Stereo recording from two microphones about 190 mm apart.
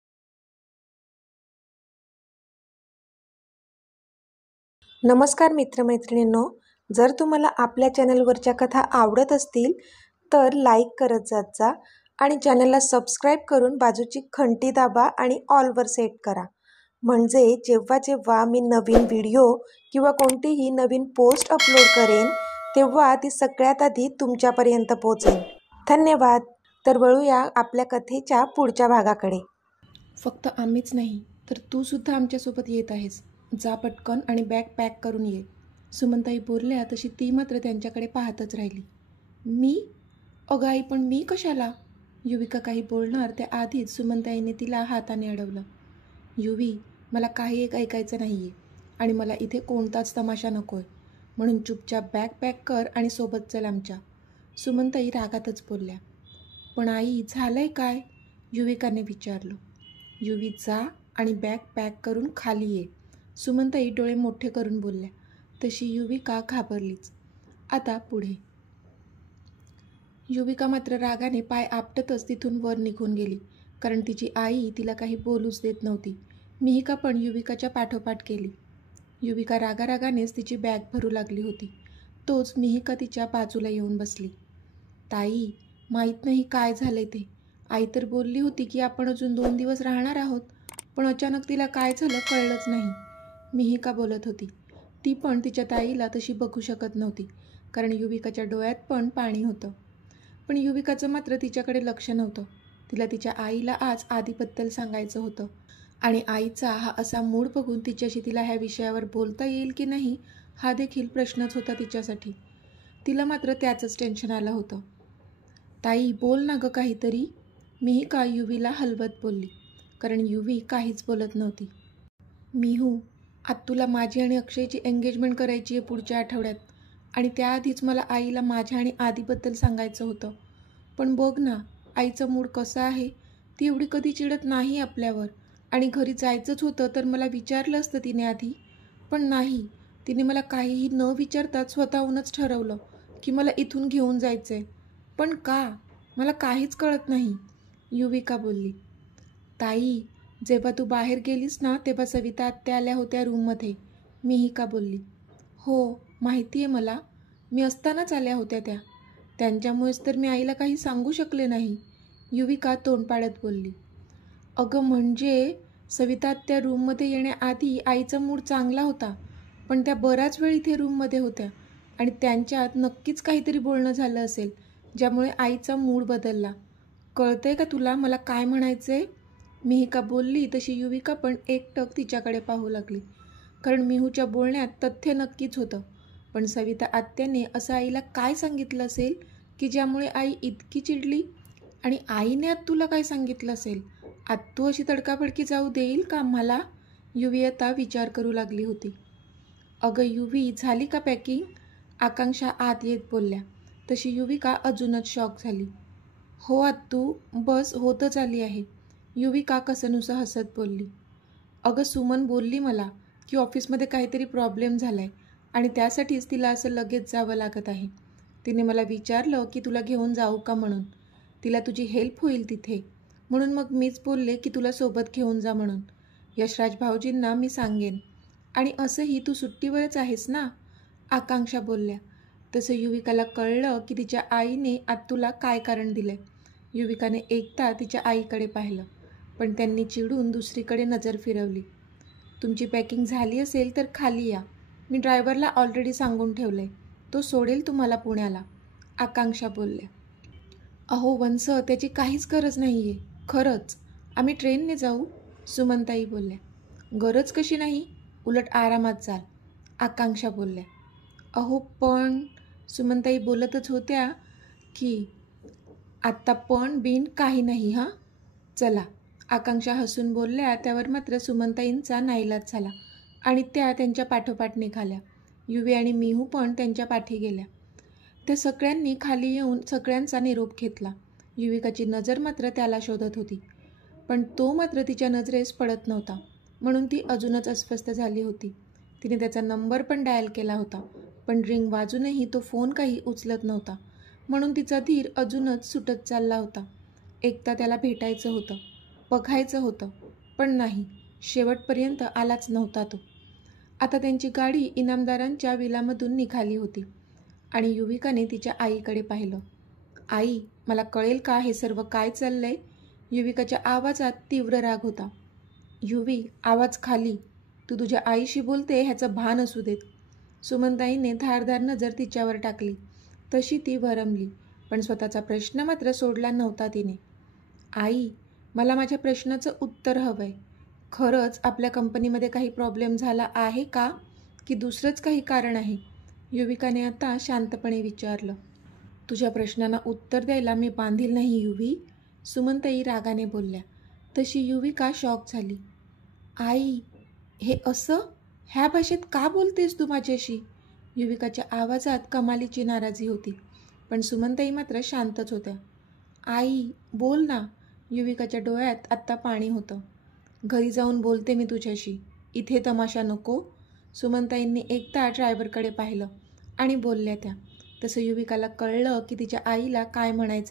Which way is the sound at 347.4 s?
45° right (ahead or behind).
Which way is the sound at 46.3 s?
45° right (ahead or behind).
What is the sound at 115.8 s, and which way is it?
Speech, 45° right (ahead or behind).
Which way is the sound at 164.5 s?
45° right (ahead or behind).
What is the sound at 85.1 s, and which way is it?
Speech, 45° right (ahead or behind).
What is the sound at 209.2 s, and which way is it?
Speech, 50° right (ahead or behind).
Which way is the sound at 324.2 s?
45° right (ahead or behind).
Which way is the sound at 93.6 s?
45° right (ahead or behind).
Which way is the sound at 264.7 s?
45° right (ahead or behind).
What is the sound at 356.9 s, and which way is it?
A woman's voice, 45° right (ahead or behind).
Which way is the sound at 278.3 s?
45° right (ahead or behind).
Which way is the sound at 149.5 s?
45° right (ahead or behind).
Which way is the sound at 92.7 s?
Centre (ahead or behind).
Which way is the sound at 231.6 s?
50° right (ahead or behind).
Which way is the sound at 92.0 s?
Centre (ahead or behind).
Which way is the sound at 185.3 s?
45° right (ahead or behind).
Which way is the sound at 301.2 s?
45° right (ahead or behind).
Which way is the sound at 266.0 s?
45° right (ahead or behind).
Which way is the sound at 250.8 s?
45° right (ahead or behind).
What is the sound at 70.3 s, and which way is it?
Speech, 45° right (ahead or behind).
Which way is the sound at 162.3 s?
45° right (ahead or behind).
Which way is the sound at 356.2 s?
50° right (ahead or behind).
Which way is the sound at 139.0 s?
45° right (ahead or behind).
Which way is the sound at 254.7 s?
45° right (ahead or behind).